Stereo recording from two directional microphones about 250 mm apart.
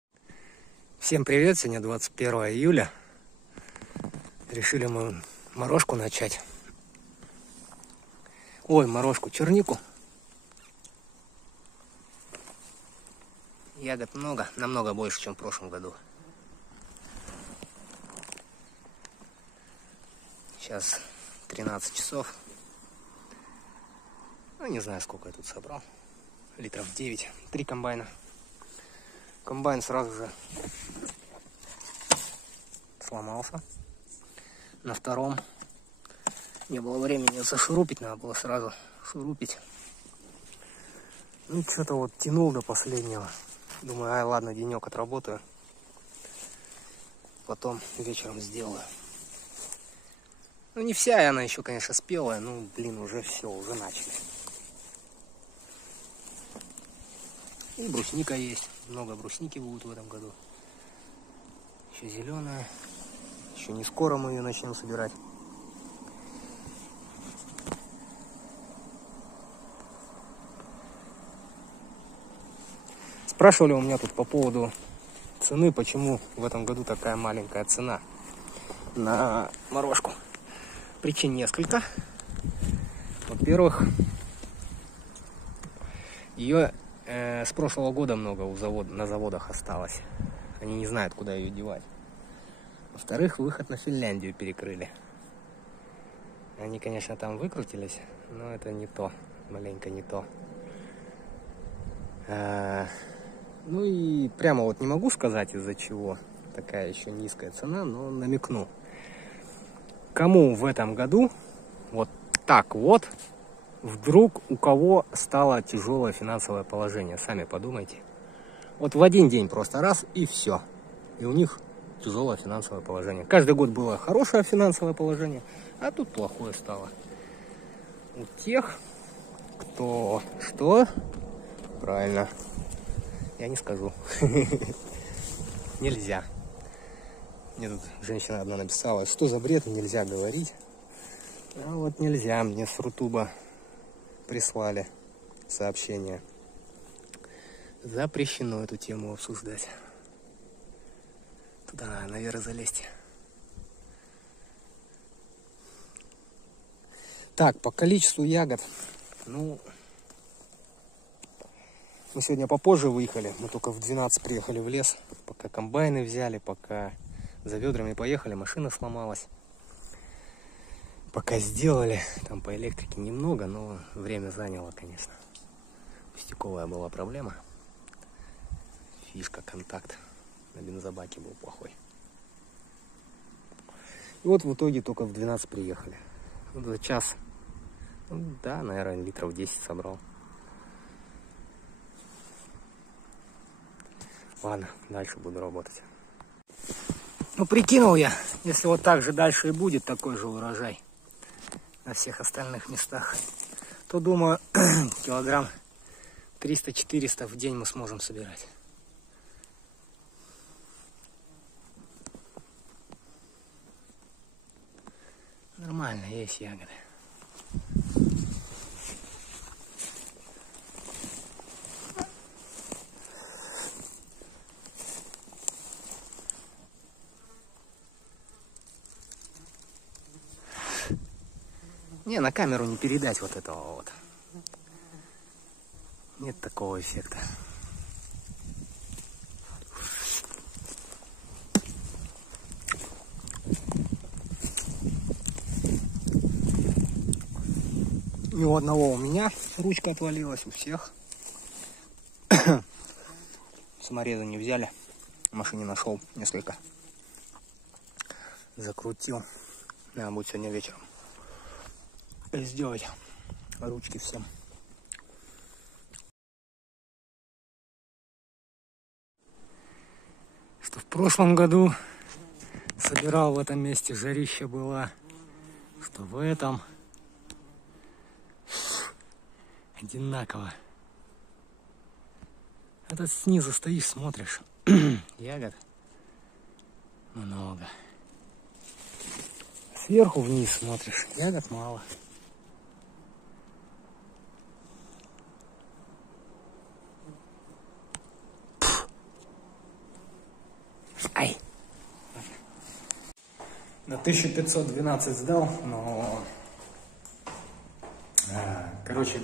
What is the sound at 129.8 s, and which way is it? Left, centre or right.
Speech, centre.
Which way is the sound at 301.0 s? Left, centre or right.
Centre.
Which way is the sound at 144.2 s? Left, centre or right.
Centre.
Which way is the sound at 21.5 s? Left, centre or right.
Centre.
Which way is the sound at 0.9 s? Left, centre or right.
Centre.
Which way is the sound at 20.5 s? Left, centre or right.
Centre.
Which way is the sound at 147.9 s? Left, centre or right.
Centre.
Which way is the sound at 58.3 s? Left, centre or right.
Centre.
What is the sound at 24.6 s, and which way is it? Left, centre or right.
Speech, centre.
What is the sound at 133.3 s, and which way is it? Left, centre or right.
Speech, centre.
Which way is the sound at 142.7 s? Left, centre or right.
Centre.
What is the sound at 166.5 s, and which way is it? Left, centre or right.
Speech, centre.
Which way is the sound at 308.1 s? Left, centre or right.
Centre.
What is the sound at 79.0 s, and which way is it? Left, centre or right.
Speech, centre.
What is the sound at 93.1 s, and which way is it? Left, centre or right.
Speech, centre.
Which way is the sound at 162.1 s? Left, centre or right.
Centre.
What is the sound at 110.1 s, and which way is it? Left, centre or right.
Speech, centre.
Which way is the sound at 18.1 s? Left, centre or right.
Centre.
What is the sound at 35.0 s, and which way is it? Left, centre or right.
Speech, centre.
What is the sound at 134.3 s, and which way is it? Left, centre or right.
Speech, centre.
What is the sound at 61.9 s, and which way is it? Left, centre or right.
Speech, centre.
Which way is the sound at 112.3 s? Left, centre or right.
Centre.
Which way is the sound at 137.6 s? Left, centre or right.
Centre.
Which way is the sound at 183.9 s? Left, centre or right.
Centre.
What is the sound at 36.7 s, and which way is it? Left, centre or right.
Speech, centre.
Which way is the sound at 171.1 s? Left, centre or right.
Centre.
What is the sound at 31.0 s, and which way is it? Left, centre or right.
Vehicle, left.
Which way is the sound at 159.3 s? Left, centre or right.
Centre.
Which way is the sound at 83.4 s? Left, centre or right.
Centre.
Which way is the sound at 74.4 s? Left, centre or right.
Centre.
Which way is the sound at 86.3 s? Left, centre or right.
Centre.